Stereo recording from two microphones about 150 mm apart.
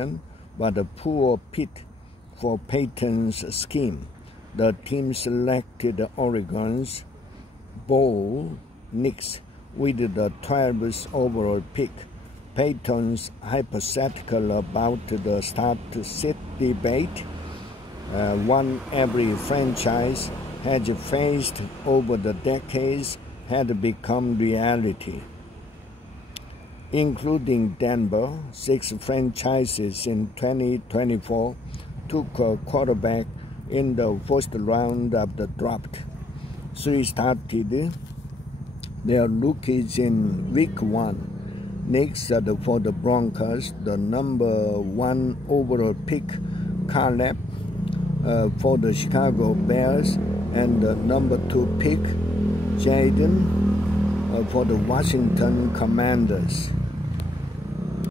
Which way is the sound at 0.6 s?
40° left (ahead or behind).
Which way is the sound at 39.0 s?
35° left (ahead or behind).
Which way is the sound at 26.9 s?
40° left (ahead or behind).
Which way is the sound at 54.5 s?
40° left (ahead or behind).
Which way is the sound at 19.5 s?
40° left (ahead or behind).